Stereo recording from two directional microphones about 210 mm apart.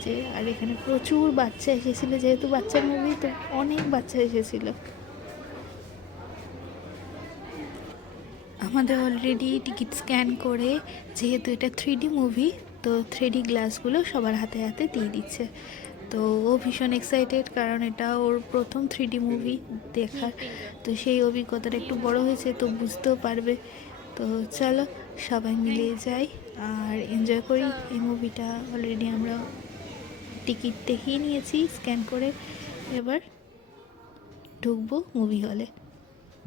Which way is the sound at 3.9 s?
35° left (ahead or behind).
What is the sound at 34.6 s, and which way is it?
A woman's voice, 30° left (ahead or behind).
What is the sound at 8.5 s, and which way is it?
Speech, 40° left (ahead or behind).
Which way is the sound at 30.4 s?
35° left (ahead or behind).